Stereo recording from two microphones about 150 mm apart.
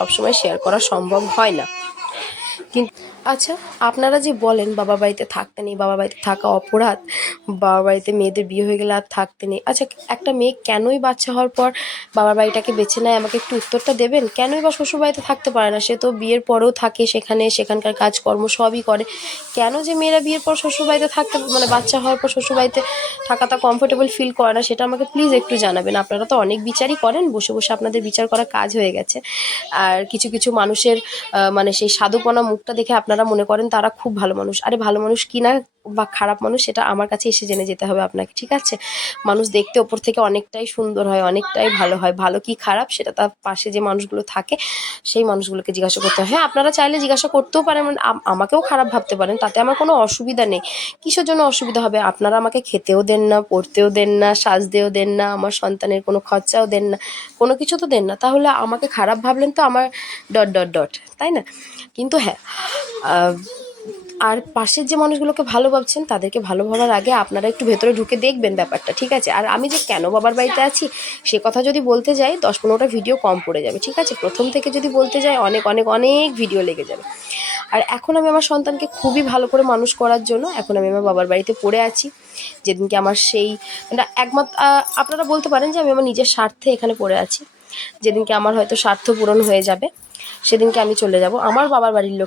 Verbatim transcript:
সবসময় শেয়ার করা সম্ভব হয় না। কিন্তু আচ্ছা, আপনারা যে বলেন বাবার বাড়িতে থাকতে নেই, বাবার বাড়িতে থাকা অপরাধ, বাবার বাড়িতে মেয়েদের বিয়ে হয়ে গেলে আর থাকতে নেই, আচ্ছা একটা মেয়ে কেনই বাচ্চা হওয়ার পর বাবার বাড়িটাকে বেছে নেয়? আমাকে একটু উত্তরটা দেবেন। কেনই বা শ্বশুর বাড়িতে থাকতে পারে না? সে তো বিয়ের পরেও থাকে সেখানে, সেখানকার কাজকর্ম সবই করে। কেন যে মেয়েরা বিয়ের পর শ্বশুর বাড়িতে থাকতে, মানে বাচ্চা হওয়ার পর শ্বশুর বাড়িতে থাকাটা কমফোর্টেবল ফিল করে না, সেটা আমাকে প্লিজ একটু জানাবেন। আপনারা তো অনেক বিচারই করেন, বসে বসে আপনাদের বিচার করা কাজ হয়ে গেছে। আর কিছু কিছু মানুষের মানে সেই সাধুপনা মুখটা দেখে আপনারা মনে করেন তারা খুব ভালো মানুষ। আরে ভালো মানুষ কি না বা খারাপ মানুষ সেটা আমার কাছে এসে জেনে যেতে হবে আপনাকে, ঠিক আছে? মানুষ দেখতে ওপর থেকে অনেকটাই সুন্দর হয়, অনেকটাই ভালো হয়। ভালো কি খারাপ সেটা তার পাশে যে মানুষগুলো থাকে সেই মানুষগুলোকে জিজ্ঞাসা করতে হয়। হ্যাঁ, আপনারা চাইলে জিজ্ঞাসা করতেও পারেন, আমাকেও খারাপ ভাবতে পারেন, তাতে আমার কোনো অসুবিধা নেই। কিসের জন্য অসুবিধা হবে? আপনারা আমাকে খেতেও দেন না, পড়তেও দেন না, সাজতেও দেন না, আমার সন্তানের কোনো খরচাও দেন না, কোনো কিছু তো দেন না, তাহলে আমাকে খারাপ ভাবলেন তো আমার ডট ডট ডট, তাই না? কিন্তু হ্যাঁ, আর পাশের যে মানুষগুলোকে ভালো ভাবছেন তাদেরকে ভালো ভাবার আগে আপনারা একটু ভেতরে ঢুকে দেখবেন ব্যাপারটা, ঠিক আছে? আর আমি যে কেন বাবার বাড়িতে আছি সে কথা যদি বলতে যাই দশ পনেরোটা ভিডিও কম পড়ে যাবে, ঠিক আছে? প্রথম থেকে যদি বলতে যাই অনেক অনেক অনেক ভিডিও লেগে যাবে। আর এখন আমি আমার সন্তানকে খুবই ভালো করে মানুষ করার জন্য এখন আমি আমার বাবার বাড়িতে পড়ে আছি। যেদিনকে আমার সেই মানে একমাত্র আপনারা বলতে পারেন যে আমি আমার নিজের স্বার্থে এখানে পড়ে আছি। যেদিনকে আমার হয়তো স্বার্থ পূরণ হয়ে যাবে সেদিনকে আমি চলে যাব আমার বাবার বাড়ির লোক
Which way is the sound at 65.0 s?
Centre (ahead or behind).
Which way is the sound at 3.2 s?
20° left (ahead or behind).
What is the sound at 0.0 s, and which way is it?
A woman's voice, 5° left (ahead or behind).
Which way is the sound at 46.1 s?
5° left (ahead or behind).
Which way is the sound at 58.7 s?
20° left (ahead or behind).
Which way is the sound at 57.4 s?
Centre (ahead or behind).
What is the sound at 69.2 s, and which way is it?
A woman's voice, 10° left (ahead or behind).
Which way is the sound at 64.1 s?
15° left (ahead or behind).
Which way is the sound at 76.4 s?
10° left (ahead or behind).